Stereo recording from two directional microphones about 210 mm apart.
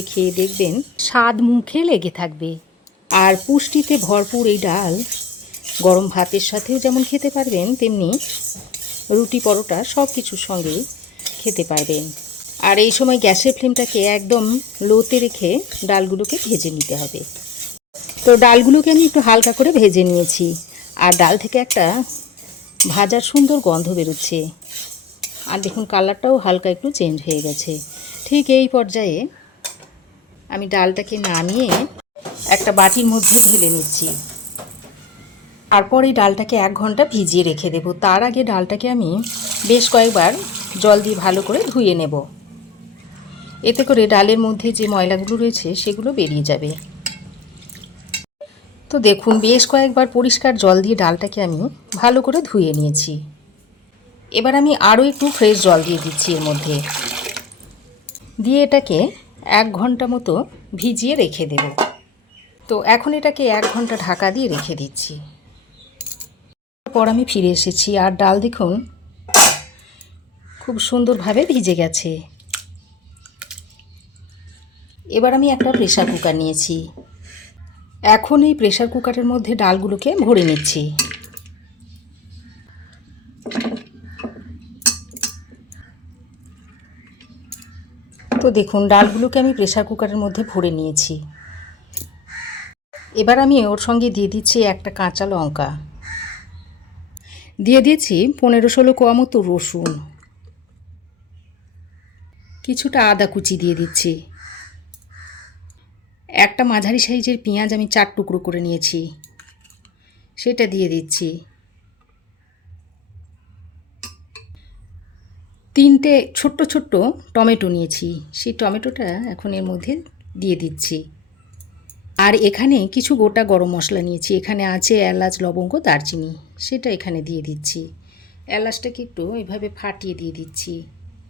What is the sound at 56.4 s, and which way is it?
Speech, 5° right (ahead or behind).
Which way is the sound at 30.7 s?
40° left (ahead or behind).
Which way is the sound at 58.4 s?
25° left (ahead or behind).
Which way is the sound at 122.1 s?
45° left (ahead or behind).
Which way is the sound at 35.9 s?
30° left (ahead or behind).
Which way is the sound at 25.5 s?
30° left (ahead or behind).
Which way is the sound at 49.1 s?
30° left (ahead or behind).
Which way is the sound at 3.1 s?
40° left (ahead or behind).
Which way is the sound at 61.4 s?
40° left (ahead or behind).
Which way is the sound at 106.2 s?
45° left (ahead or behind).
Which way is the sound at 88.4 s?
30° left (ahead or behind).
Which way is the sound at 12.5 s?
40° left (ahead or behind).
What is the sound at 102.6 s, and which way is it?
A woman's voice, 45° left (ahead or behind).